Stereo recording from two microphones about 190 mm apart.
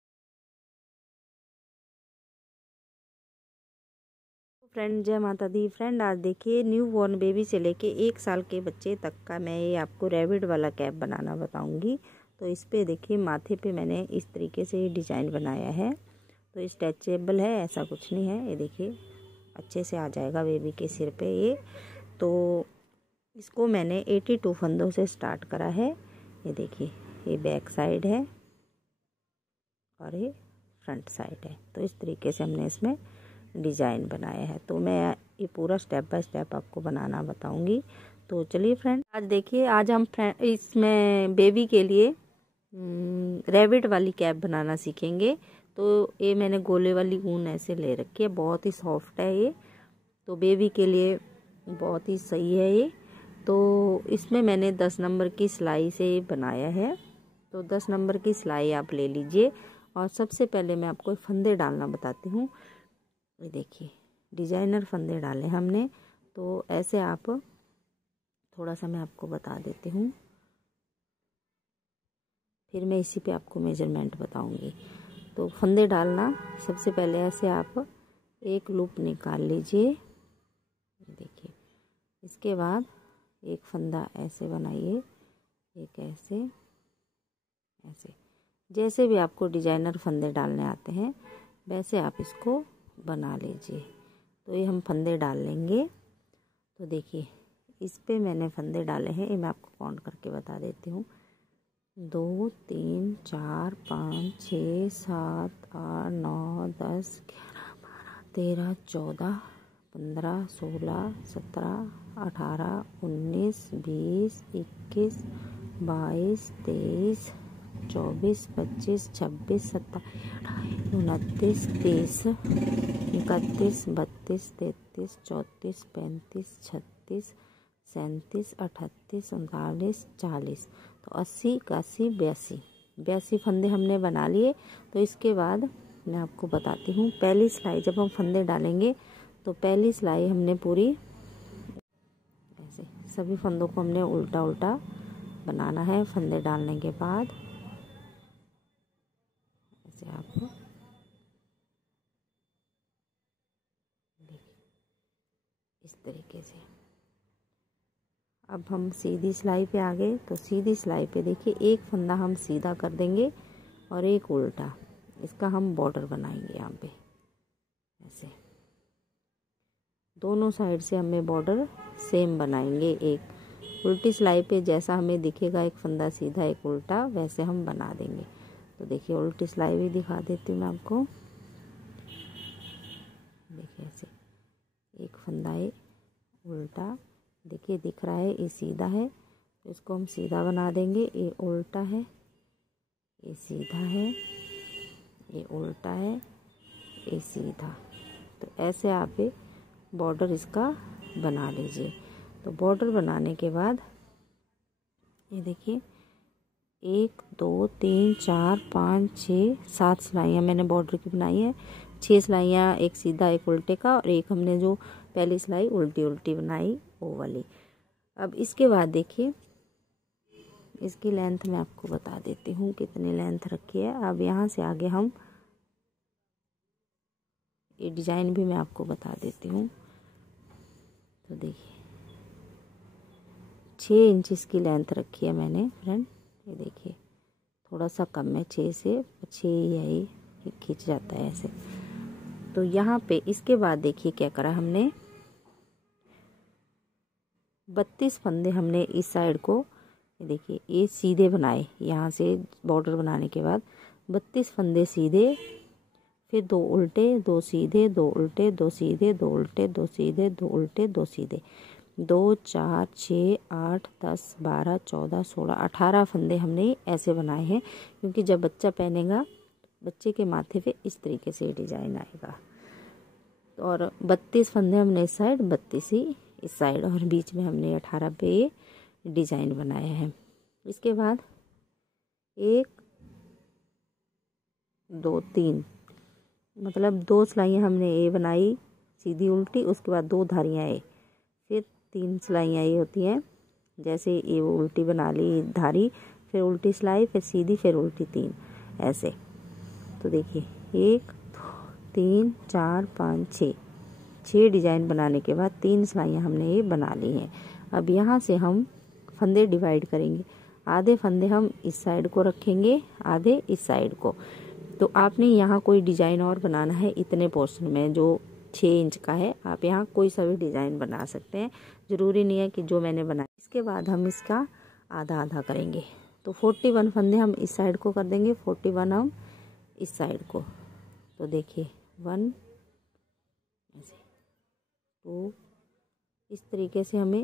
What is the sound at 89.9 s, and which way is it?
A woman's voice, 20° left (ahead or behind).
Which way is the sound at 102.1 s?
20° left (ahead or behind).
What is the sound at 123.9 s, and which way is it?
A woman's voice, 20° left (ahead or behind).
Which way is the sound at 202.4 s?
25° left (ahead or behind).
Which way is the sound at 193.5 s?
20° left (ahead or behind).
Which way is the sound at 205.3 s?
25° left (ahead or behind).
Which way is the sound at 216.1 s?
Centre (ahead or behind).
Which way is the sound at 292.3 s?
10° left (ahead or behind).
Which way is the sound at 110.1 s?
20° left (ahead or behind).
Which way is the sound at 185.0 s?
20° left (ahead or behind).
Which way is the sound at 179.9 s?
20° left (ahead or behind).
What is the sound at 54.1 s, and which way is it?
Speech, centre (ahead or behind).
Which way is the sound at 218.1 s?
20° left (ahead or behind).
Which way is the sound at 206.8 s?
25° left (ahead or behind).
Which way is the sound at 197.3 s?
20° left (ahead or behind).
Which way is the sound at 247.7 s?
25° left (ahead or behind).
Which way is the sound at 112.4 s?
20° left (ahead or behind).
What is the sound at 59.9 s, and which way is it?
A woman's voice, 25° left (ahead or behind).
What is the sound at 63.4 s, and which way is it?
A woman's voice, 20° left (ahead or behind).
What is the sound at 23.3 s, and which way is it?
Speech, centre (ahead or behind).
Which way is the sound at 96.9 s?
25° left (ahead or behind).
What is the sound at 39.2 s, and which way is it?
A woman's voice, 10° right (ahead or behind).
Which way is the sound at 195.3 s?
25° left (ahead or behind).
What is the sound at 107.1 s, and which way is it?
Whispering, 20° left (ahead or behind).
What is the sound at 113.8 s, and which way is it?
A woman's voice, 20° left (ahead or behind).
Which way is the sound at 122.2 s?
30° left (ahead or behind).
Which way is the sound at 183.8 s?
20° left (ahead or behind).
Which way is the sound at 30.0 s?
5° left (ahead or behind).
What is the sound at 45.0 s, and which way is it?
Speech, 5° right (ahead or behind).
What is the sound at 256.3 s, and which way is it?
Speech, 30° left (ahead or behind).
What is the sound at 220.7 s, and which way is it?
Speech, 15° left (ahead or behind).